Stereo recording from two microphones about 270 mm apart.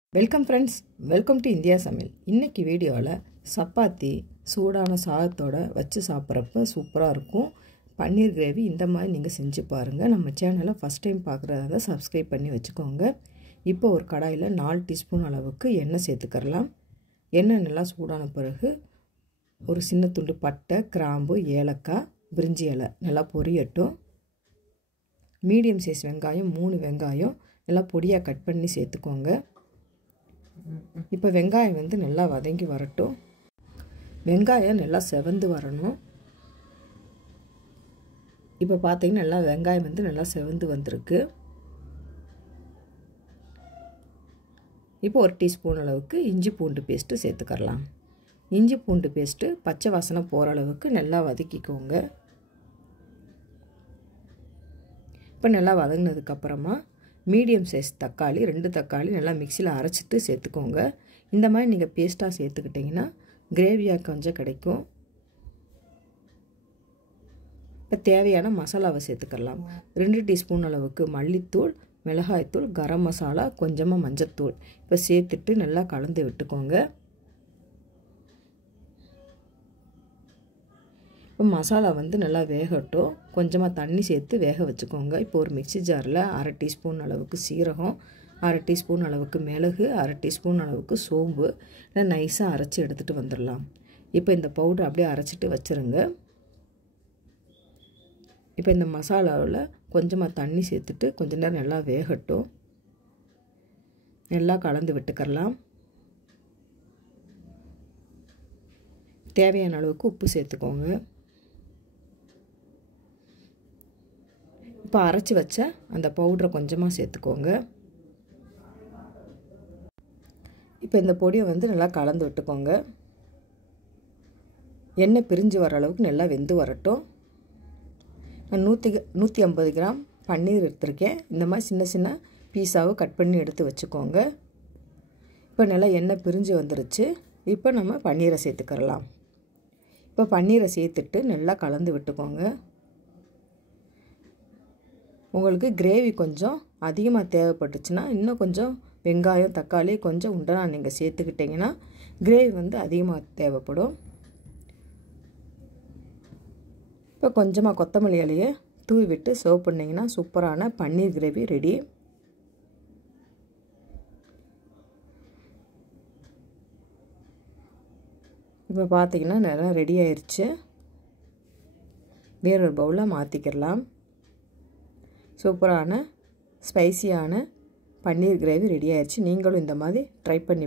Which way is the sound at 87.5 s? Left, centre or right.
Right.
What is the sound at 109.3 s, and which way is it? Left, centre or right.
Speech, right.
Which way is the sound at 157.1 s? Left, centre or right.
Centre.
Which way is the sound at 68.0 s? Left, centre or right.
Right.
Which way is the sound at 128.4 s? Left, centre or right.
Right.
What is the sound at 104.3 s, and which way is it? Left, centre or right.
Speech, right.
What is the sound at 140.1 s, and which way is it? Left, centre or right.
Speech, right.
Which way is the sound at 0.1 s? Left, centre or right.
Right.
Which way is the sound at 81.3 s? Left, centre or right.
Right.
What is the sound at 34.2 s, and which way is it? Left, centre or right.
Speech, right.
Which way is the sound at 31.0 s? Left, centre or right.
Right.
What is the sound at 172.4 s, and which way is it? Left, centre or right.
A woman's voice, centre.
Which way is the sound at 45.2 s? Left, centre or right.
Right.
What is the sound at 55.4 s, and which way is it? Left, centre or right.
A woman's voice, right.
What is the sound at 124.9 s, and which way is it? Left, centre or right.
Speech, centre.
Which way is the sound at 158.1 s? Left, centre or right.
Right.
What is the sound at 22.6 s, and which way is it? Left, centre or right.
Speech, right.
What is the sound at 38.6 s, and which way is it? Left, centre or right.
Speech, right.